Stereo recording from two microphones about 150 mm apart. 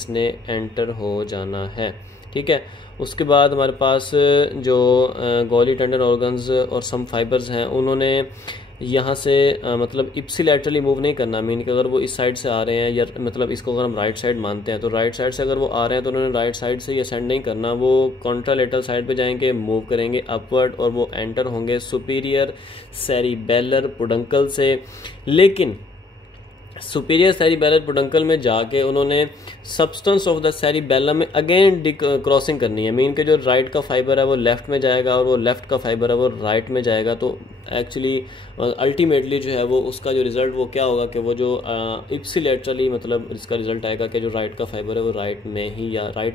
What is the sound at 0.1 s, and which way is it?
Speech, 30° left (ahead or behind).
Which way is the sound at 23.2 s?
40° left (ahead or behind).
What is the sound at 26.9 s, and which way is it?
Speech, 35° left (ahead or behind).